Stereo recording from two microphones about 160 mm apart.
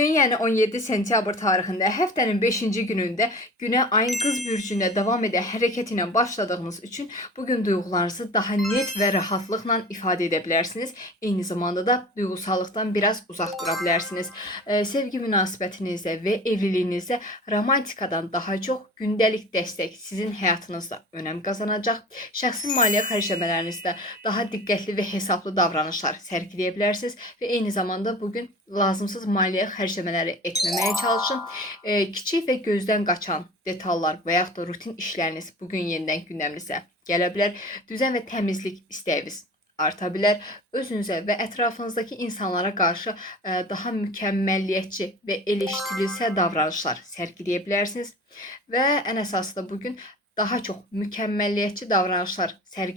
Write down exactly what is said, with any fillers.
Yəni on yeddi sentyabr tarixində həftənin beşinci günündə günə ayın qız bürcündə davam edən hərəkət ilə başladığınız üçün bugün duyğularınızı daha net və rahatlıqla ifadə edə bilərsiniz. Eyni zamanda da duyğusallıqdan biraz uzaq dura bilərsiniz. E, sevgi münasibətinizdə və evliliyinizdə romantikadan daha çox gündəlik dəstək sizin həyatınızda önəm qazanacaq. Şəxsi maliyyə xərcləmələrinizdə daha diqqətli və hesablı davranışlar sərgiləyə bilərsiniz və eyni zamanda bugün lazımsız maliyyə xərcləmələri etməməyə çalışın. E, kiçik və gözdən qaçan detallar və yaxud da rutin işləriniz bugün yenidən gündəminizə gələ bilər. Düzən və təmizlik istəyiniz arta bilər. Özünüzə və ətrafınızdakı insanlara qarşı e, daha mükəmməlliyətçi və eleştirilsə davranışlar sərgiləyə bilərsiniz. Və ən əsası da bugün daha çox mükəmməlliyətçi davranışlar sərgiləyə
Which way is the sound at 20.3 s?
55° left (ahead or behind).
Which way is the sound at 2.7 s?
55° left (ahead or behind).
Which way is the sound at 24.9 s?
60° left (ahead or behind).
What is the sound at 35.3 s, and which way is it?
Speech, 55° left (ahead or behind).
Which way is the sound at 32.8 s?
60° left (ahead or behind).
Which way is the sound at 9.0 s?
55° left (ahead or behind).